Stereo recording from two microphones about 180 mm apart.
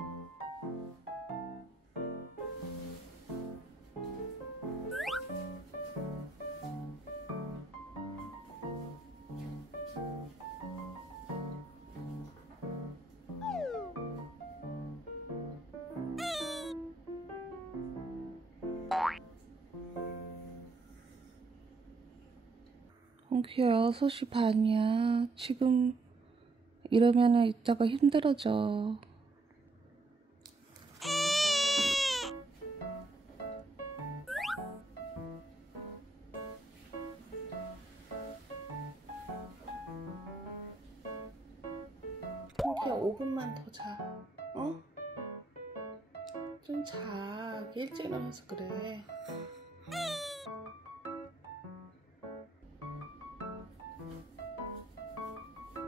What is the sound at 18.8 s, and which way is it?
Boing, centre (ahead or behind).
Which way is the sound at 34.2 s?
Centre (ahead or behind).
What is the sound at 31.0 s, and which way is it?
Baby cry, centre (ahead or behind).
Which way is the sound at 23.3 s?
30° right (ahead or behind).